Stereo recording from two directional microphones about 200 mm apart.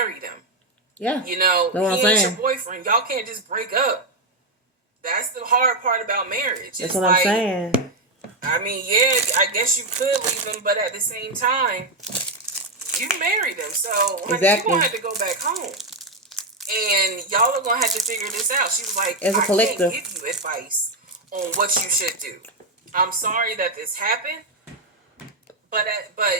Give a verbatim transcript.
married him. Yeah. You know, know he ain't your boyfriend. Y'all can't just break up. That's the hard part about marriage. That's it's what like, I'm saying. I mean, yeah, I guess you could leave him, but at the same time, you married him. So exactly. Like, you're going to have to go back home. And y'all are going to have to figure this out. She was like, As a I collective. can't give you advice on what you should do. I'm sorry that this happened, but at, but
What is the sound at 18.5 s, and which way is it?
Speech, 45° right (ahead or behind).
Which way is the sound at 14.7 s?
40° right (ahead or behind).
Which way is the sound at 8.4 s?
45° right (ahead or behind).